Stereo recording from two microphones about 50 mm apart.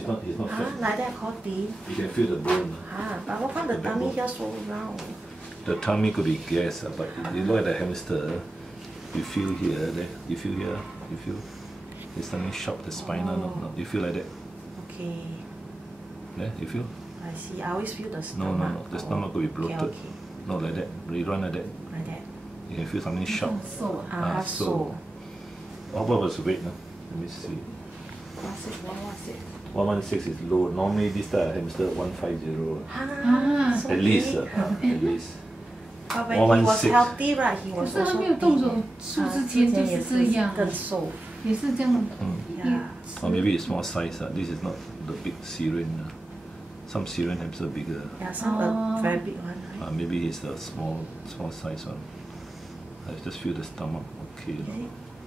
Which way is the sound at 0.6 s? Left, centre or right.
Centre.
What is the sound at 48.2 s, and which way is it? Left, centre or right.
A woman's voice, right.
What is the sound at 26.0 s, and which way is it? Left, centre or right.
Speech, centre.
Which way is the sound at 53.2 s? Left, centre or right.
Centre.